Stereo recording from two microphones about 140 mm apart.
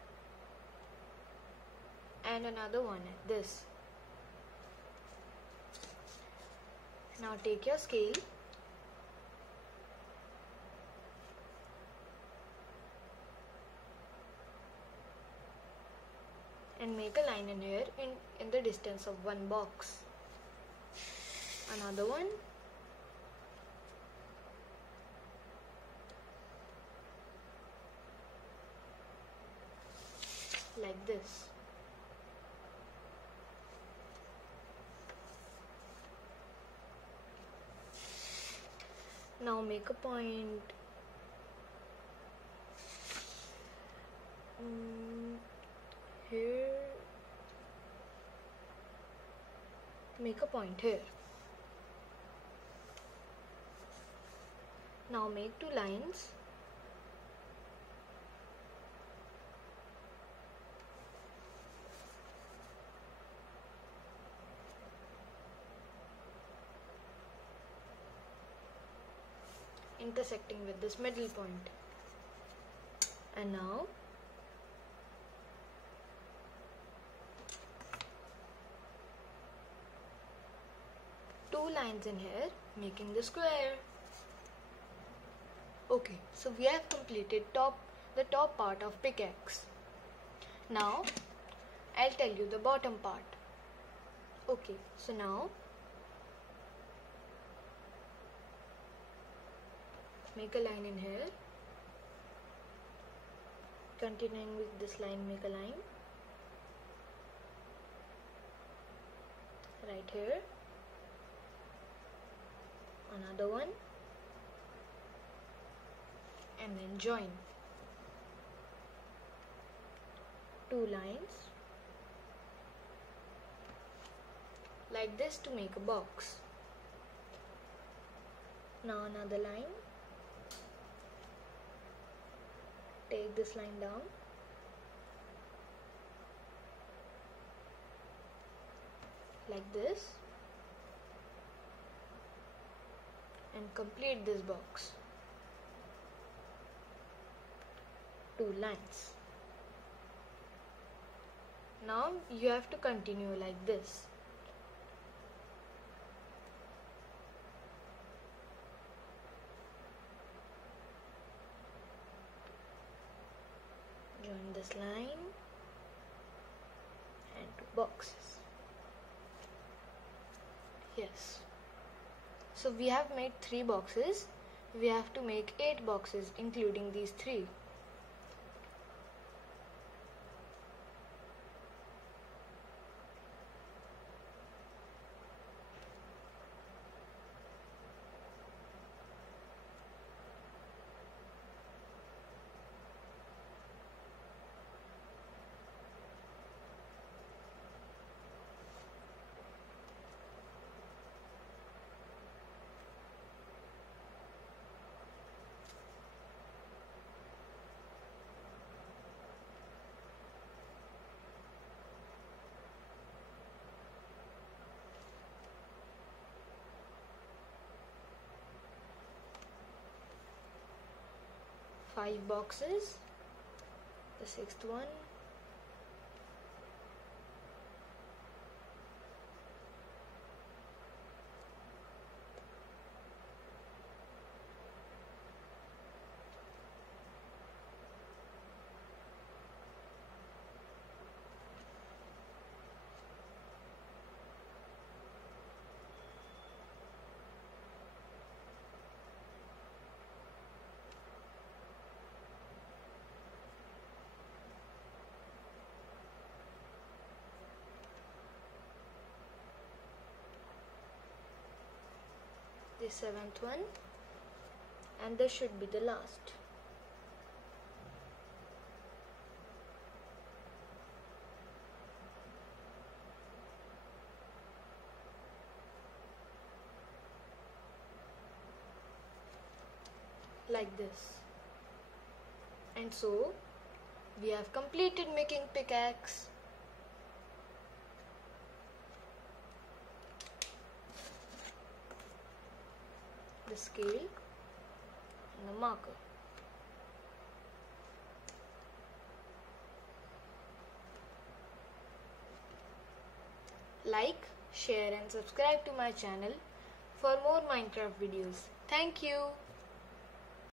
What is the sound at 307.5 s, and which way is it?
A woman's voice, 10° right (ahead or behind).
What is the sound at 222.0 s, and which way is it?
A woman's voice, 5° left (ahead or behind).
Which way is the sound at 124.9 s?
Centre (ahead or behind).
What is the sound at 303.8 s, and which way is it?
A woman's voice, centre (ahead or behind).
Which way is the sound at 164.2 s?
Centre (ahead or behind).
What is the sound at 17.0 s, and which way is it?
A woman's voice, 5° right (ahead or behind).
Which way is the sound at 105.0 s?
5° right (ahead or behind).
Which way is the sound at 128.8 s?
5° right (ahead or behind).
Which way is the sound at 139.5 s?
5° right (ahead or behind).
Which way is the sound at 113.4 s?
10° right (ahead or behind).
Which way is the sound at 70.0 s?
5° right (ahead or behind).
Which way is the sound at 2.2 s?
5° right (ahead or behind).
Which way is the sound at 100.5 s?
15° right (ahead or behind).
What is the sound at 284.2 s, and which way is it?
A woman's voice, 5° right (ahead or behind).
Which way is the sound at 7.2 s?
10° right (ahead or behind).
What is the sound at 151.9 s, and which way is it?
A woman's voice, centre (ahead or behind).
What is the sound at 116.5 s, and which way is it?
A woman's voice, centre (ahead or behind).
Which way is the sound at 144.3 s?
5° right (ahead or behind).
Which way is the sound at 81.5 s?
5° right (ahead or behind).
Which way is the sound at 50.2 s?
Centre (ahead or behind).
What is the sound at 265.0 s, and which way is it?
A woman's voice, centre (ahead or behind).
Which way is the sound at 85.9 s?
5° right (ahead or behind).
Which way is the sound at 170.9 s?
Centre (ahead or behind).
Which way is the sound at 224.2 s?
Centre (ahead or behind).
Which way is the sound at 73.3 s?
5° right (ahead or behind).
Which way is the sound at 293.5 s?
Centre (ahead or behind).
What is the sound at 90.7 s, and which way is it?
A woman's voice, 5° right (ahead or behind).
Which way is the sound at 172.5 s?
5° right (ahead or behind).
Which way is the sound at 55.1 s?
10° right (ahead or behind).